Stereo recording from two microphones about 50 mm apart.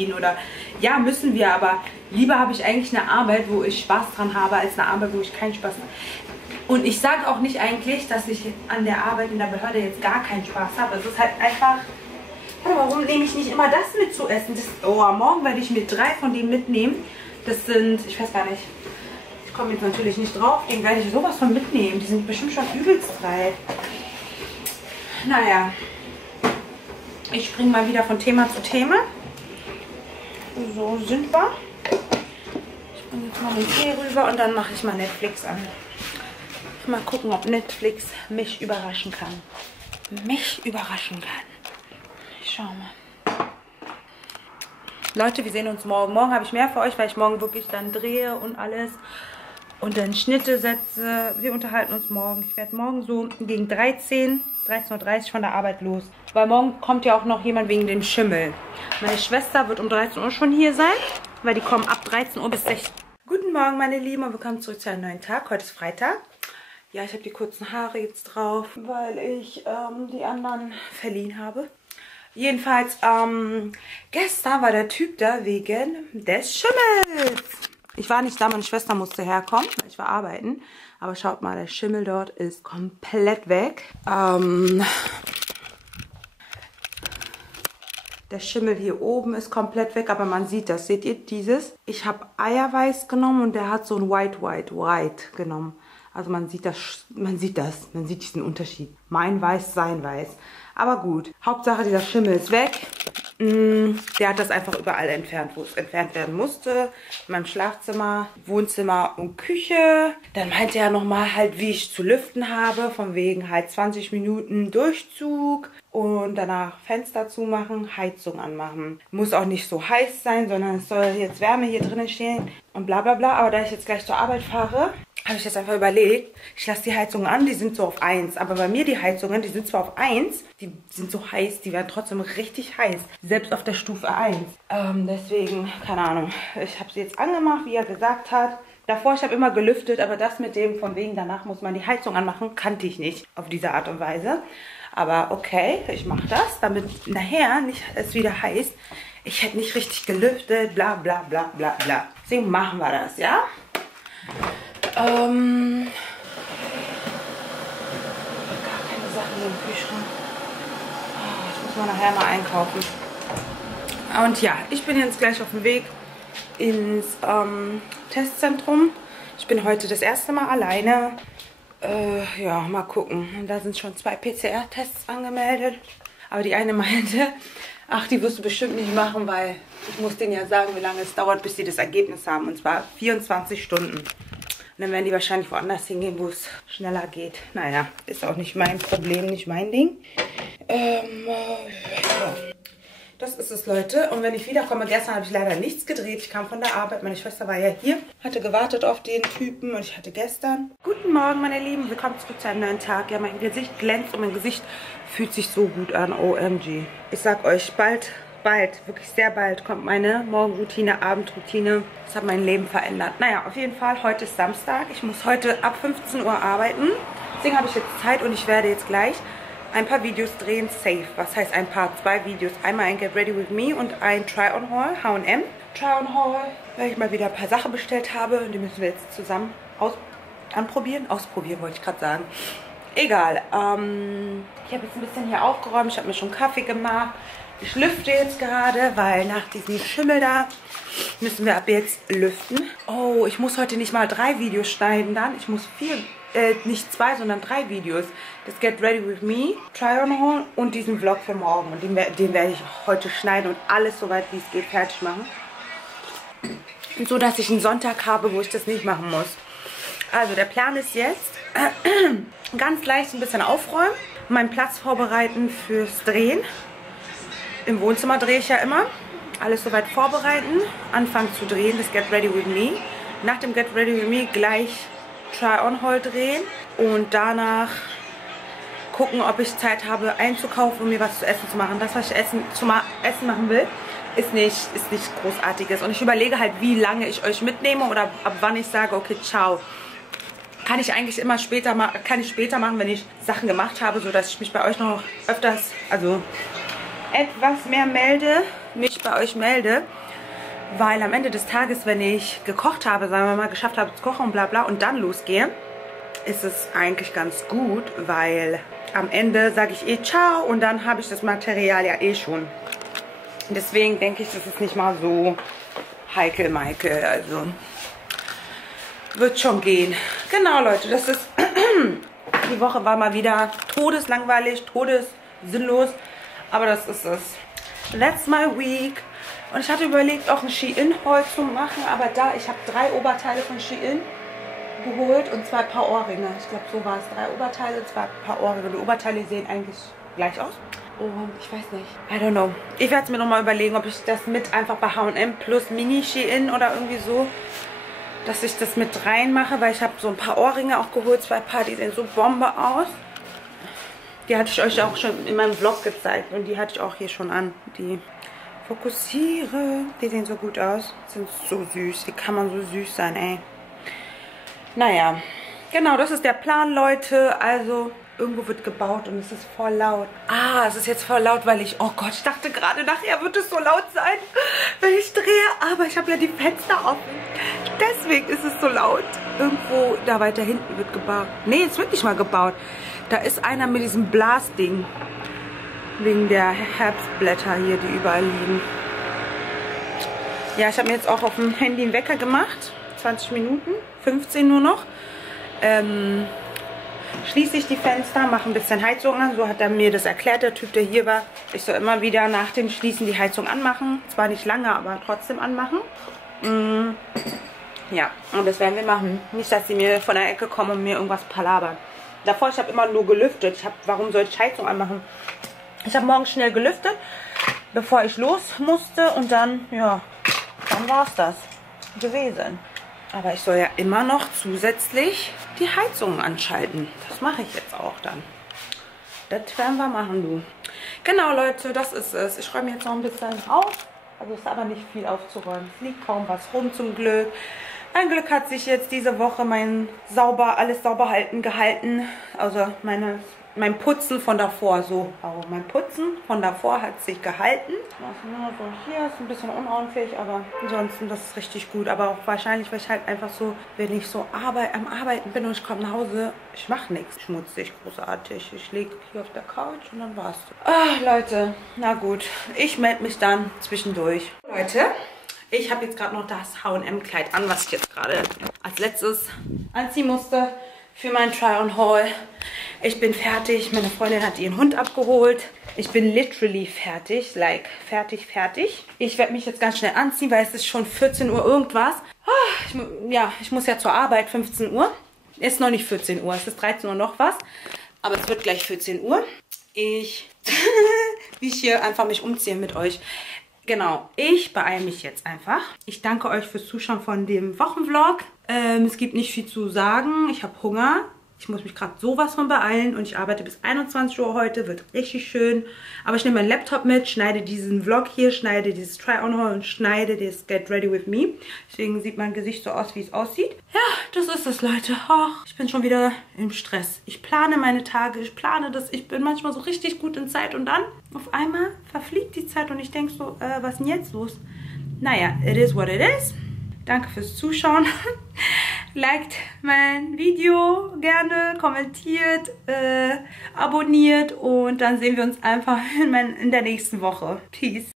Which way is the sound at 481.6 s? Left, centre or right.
Centre.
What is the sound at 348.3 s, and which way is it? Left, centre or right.
Speech, right.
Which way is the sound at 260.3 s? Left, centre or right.
Centre.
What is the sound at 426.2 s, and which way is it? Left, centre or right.
Speech, left.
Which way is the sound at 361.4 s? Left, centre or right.
Centre.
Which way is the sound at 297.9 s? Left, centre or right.
Centre.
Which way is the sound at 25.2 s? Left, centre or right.
Left.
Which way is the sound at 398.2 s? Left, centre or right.
Centre.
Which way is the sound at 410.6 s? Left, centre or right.
Centre.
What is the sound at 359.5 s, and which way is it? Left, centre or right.
A woman's voice, centre.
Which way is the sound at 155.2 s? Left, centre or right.
Centre.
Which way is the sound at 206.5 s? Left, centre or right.
Right.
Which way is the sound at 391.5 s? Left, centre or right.
Centre.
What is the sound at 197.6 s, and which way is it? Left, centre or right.
A woman's voice, centre.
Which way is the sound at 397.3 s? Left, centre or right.
Centre.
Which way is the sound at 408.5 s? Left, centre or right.
Left.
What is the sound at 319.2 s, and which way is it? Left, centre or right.
A woman's voice, centre.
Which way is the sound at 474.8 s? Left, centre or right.
Right.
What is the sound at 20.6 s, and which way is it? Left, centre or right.
Speech, left.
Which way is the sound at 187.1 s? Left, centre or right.
Centre.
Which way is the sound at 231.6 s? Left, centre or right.
Centre.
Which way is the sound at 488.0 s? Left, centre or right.
Centre.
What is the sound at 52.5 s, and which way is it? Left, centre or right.
Speech, centre.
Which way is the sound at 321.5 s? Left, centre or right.
Left.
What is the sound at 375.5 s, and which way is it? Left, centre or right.
Speech, centre.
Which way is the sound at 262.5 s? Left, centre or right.
Centre.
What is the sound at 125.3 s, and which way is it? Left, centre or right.
Speech, centre.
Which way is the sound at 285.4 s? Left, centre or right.
Centre.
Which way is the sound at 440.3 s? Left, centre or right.
Centre.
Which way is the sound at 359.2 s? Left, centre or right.
Centre.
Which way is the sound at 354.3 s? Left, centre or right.
Centre.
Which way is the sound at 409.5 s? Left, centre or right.
Left.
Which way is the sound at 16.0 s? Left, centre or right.
Centre.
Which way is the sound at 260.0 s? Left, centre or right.
Centre.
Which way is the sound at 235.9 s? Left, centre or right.
Centre.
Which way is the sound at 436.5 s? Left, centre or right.
Centre.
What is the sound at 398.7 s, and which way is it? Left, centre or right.
A woman's voice, centre.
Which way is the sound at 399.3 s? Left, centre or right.
Centre.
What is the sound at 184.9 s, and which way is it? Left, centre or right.
Speech, centre.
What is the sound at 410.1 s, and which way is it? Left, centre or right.
Speech, left.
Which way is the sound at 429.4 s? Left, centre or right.
Left.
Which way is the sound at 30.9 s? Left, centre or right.
Centre.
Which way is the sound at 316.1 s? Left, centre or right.
Centre.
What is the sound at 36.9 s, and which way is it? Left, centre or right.
Speech, centre.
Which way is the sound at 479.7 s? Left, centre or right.
Centre.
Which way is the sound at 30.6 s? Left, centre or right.
Centre.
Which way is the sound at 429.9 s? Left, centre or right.
Centre.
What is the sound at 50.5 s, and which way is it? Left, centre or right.
Speech, centre.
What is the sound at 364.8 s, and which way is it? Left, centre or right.
A woman's voice, centre.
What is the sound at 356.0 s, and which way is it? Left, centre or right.
A woman's voice, centre.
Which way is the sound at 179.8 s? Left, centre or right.
Centre.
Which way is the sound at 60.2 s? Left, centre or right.
Left.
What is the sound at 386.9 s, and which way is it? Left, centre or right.
Speech, right.